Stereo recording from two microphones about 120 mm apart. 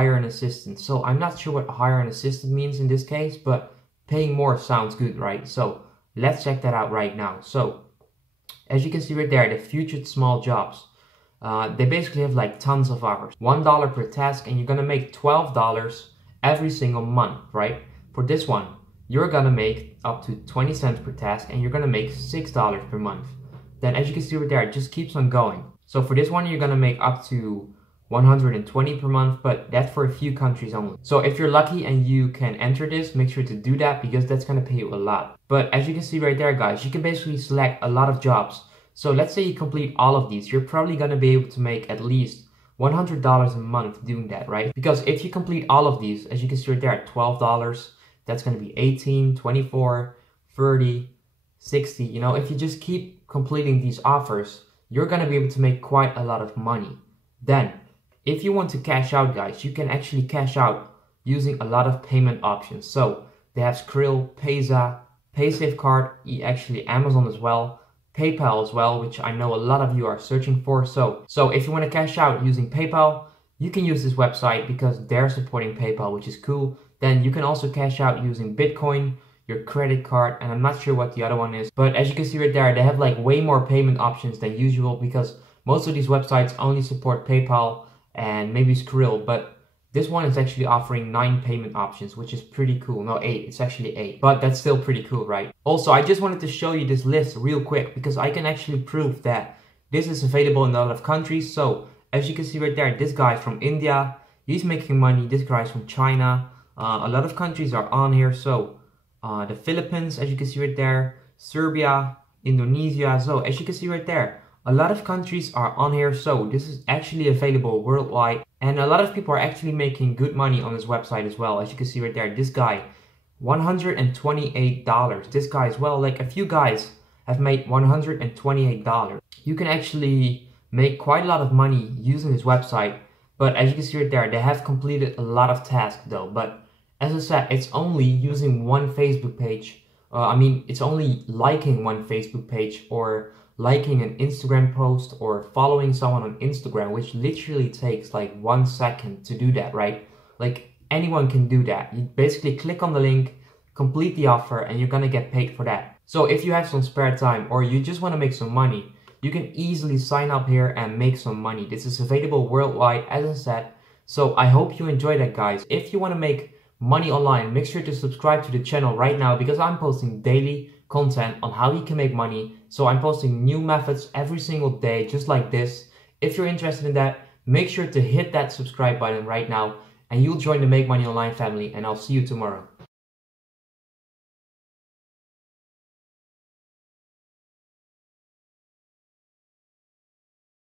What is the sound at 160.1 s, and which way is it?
Speech, 15° right (ahead or behind).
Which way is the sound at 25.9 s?
15° right (ahead or behind).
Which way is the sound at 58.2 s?
15° right (ahead or behind).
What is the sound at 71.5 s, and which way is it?
Speech, 15° right (ahead or behind).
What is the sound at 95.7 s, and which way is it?
Speech, 15° right (ahead or behind).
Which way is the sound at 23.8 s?
20° right (ahead or behind).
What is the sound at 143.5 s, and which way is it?
Speech, 15° right (ahead or behind).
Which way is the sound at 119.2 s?
15° right (ahead or behind).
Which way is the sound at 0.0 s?
15° right (ahead or behind).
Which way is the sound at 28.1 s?
15° right (ahead or behind).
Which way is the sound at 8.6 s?
15° right (ahead or behind).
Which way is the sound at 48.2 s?
20° right (ahead or behind).